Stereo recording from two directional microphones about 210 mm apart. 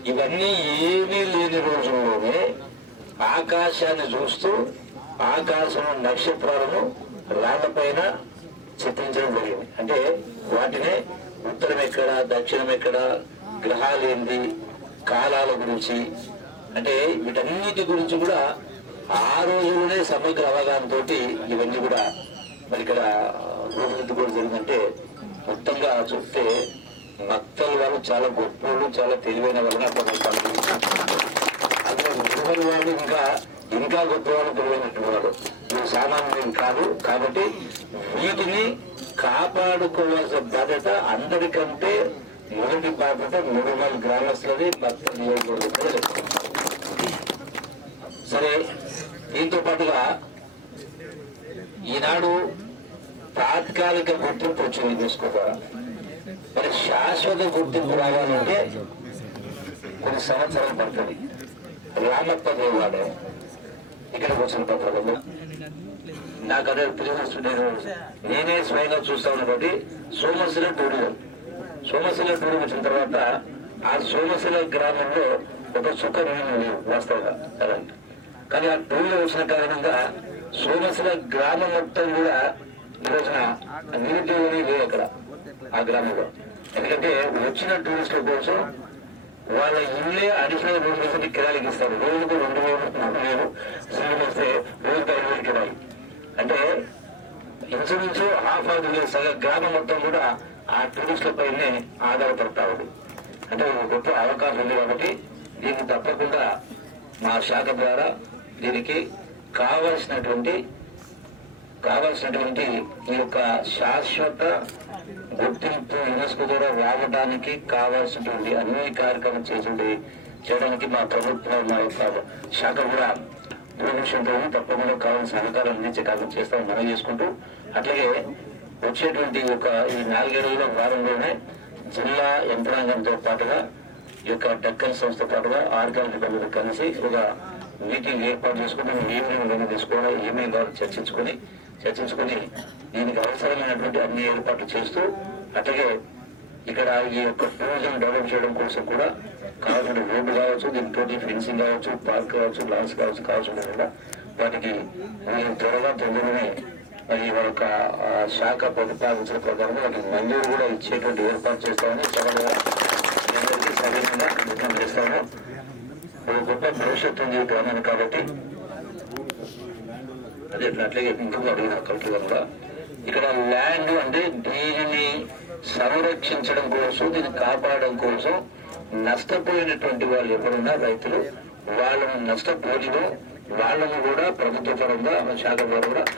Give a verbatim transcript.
ఇవన్నీ ఏమీ లేని రోజుల్లోనే ఆకాశాన్ని చూస్తూ ఆకాశం నక్షత్రాలను రాళ్లపైన చిత్రించడం జరిగింది. అంటే వాటినే ఉత్తరం ఎక్కడ, దక్షిణం ఎక్కడ, గ్రహాలు ఏంటి, కాలాల గురించి, అంటే వీటన్నిటి గురించి కూడా ఆ రోజులోనే సమగ్ర అవగాహనతో ఇవన్నీ కూడా మరి ఇక్కడ రూపుదిద్దుకోవడం జరిగిందంటే మొత్తంగా చూస్తే నత్తలు వాళ్ళు చాలా గొప్ప వాళ్ళు, చాలా తెలివైన వాళ్ళని అక్కడ అందులో గురువుల వాళ్ళు ఇంకా ఇంకా గొప్ప వాళ్ళు, తెలివైనటువంటి వాళ్ళు. ఇది సామాన్యం కాదు. కాబట్టి వీటిని కాపాడుకోవాల్సిన బాధ్యత అందరికంటే మొదటి బాధ్యత మురుమల్ గ్రామస్తులది, భక్త నియోజకవర్గం. సరే, దీంతో పాటుగా ఈనాడు తాత్కాలిక గుర్తింపు వచ్చింది తీసుకోవాలి. మరి శాశ్వత గుర్తింపు రావాలంటే కొన్ని సంవత్సరాలు పడుతుంది. రామప్ప దేవాలయం ఇక్కడ వచ్చిన పత్రికలు నాకు అదే ప్రిన్స్ నేను నేనే స్వయంగా చూస్తా ఉన్నటువంటి సోమశిల టూరిజం సోమశిల టూరిజం వచ్చిన తర్వాత ఆ సోమశిల గ్రామంలో ఒక చుక్క నీళ్ళు లేవు వాస్తవంగా కదండి. కానీ ఆ టూరిజం వచ్చిన కారణంగా సోమశిల గ్రామం మొత్తం కూడా ఈరోజున నిరుద్యోగమే లేవు అక్కడ ఆ గ్రామంలో. ఎందుకంటే వచ్చిన టూరిస్టుల కోసం వాళ్ళ ఇల్లే అడిషనల్ రోడ్డు వేసి కిరాయికి ఇస్తారు. రోజుకు రెండు వేలు మూడు వేలు సిలిండర్ వస్తే రోజుకు ఐదు వేలు కిరాయి. అంటే ఇంచుమించు హాఫ్ ఆఫ్ సగ గ్రామం మొత్తం కూడా ఆ టూరిస్టుల పైనే ఆధారపడతా ఉంది. అంటే ఒక గొప్ప అవకాశం ఉంది. కాబట్టి దీన్ని తప్పకుండా మా శాఖ ద్వారా దీనికి కావలసినటువంటి కావలసినటువంటి ఈ యొక్క శాశ్వత గుర్తింపు యునెస్కో ద్వారా రావడానికి కావాల్సినటువంటి అన్ని కార్యక్రమం చేసి చేయడానికి మా ప్రభుత్వం మా యొక్క శాఖ కూడా దూరదృష్టంతో తప్పకుండా కావాల్సిన సహకారం అందించే కార్యక్రమం చేస్తామని మనం చేసుకుంటూ, అట్లాగే వచ్చేటువంటి యొక్క ఈ నాలుగైదు రోజుల వారంలోనే జిల్లా యంత్రాంగంతో పాటుగా ఈ యొక్క డక్కన్ సంస్థ పాటుగా ఆర్గానిక్ కలిసి ఒక మీటింగ్ ఏర్పాటు చేసుకుని ఏమేమి నిర్ణయం తీసుకోవడం, ఏమేమి కావాలో చర్చించుకొని చర్చించుకుని దీనికి అవసరమైనటువంటి అన్ని ఏర్పాట్లు చేస్తూ, అట్లాగే ఇక్కడ ఈ యొక్క టూరిజం డెవలప్ చేయడం కోసం కూడా కావాల్సిన రోడ్డు కావచ్చు, దీంతో ఫెన్సింగ్ కావచ్చు, పార్క్ కావచ్చు, లాన్స్ కావచ్చు కావాల్సిన కూడా వాటికి మేము త్వరగా తొందరగానే మరి వాళ్ళ శాఖ ప్రతిపాదించిన ప్రకారం వాటికి మంజూరు కూడా ఇచ్చేటువంటి ఏర్పాటు చేస్తామని సభగా అందరికీ సవినంగా విజ్ఞప్తి చేస్తాము. ఒక గొప్ప భవిష్యత్తు ఉంది గ్రామాన్ని. కాబట్టి అదే అట్లాగే ఇంకొక అడిగిన కలెక్టర్ వల్ల ఇక్కడ ల్యాండ్ అంటే దీనిని సంరక్షించడం కోసం, దీన్ని కాపాడడం కోసం నష్టపోయినటువంటి వాళ్ళు ఎవరున్నా రైతులు వాళ్ళను నష్టపోయిన వాళ్ళను కూడా ప్రభుత్వ పరంగా శాఖ కూడా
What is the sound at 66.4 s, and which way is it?
A man's voice, 50° right (ahead or behind).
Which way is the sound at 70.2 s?
50° right (ahead or behind).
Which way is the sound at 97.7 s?
50° right (ahead or behind).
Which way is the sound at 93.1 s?
50° right (ahead or behind).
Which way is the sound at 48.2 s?
50° right (ahead or behind).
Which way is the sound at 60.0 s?
55° right (ahead or behind).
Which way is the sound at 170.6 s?
50° right (ahead or behind).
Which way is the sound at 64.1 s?
50° right (ahead or behind).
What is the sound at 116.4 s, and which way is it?
A man's voice, 50° right (ahead or behind).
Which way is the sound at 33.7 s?
50° right (ahead or behind).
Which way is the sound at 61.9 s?
55° right (ahead or behind).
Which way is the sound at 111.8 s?
50° right (ahead or behind).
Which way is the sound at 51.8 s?
50° right (ahead or behind).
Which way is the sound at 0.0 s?
55° right (ahead or behind).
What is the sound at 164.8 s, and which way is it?
Speech, 50° right (ahead or behind).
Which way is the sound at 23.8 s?
50° right (ahead or behind).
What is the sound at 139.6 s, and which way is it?
A man's voice, 50° right (ahead or behind).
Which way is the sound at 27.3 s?
55° right (ahead or behind).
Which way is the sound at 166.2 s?
50° right (ahead or behind).